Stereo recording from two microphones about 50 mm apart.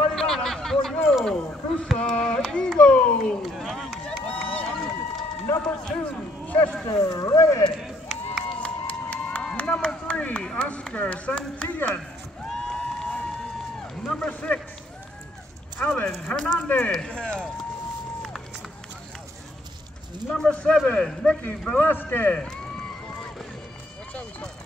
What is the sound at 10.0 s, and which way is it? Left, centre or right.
Speech, left.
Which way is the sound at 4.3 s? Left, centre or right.
Left.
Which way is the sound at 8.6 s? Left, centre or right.
Left.